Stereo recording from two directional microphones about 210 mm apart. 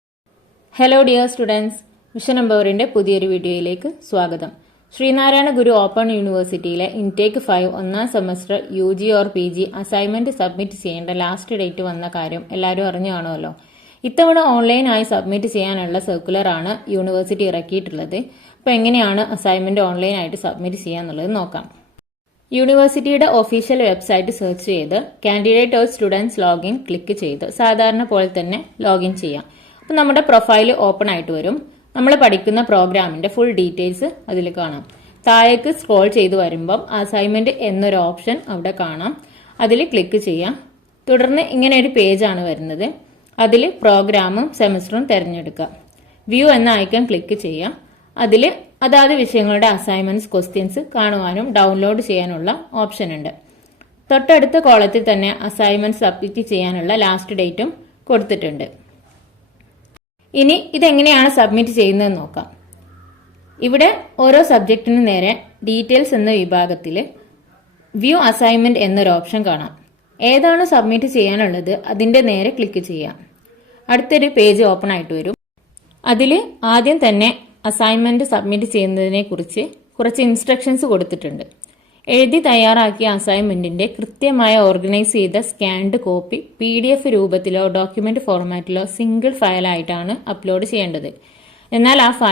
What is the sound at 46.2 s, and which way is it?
A woman's voice, 30° left (ahead or behind).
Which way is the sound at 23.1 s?
30° left (ahead or behind).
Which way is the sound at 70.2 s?
35° left (ahead or behind).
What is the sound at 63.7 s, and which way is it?
A woman's voice, 35° left (ahead or behind).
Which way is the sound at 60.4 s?
30° left (ahead or behind).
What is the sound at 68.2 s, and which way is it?
A woman's voice, 35° left (ahead or behind).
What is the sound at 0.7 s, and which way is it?
A woman's voice, 20° left (ahead or behind).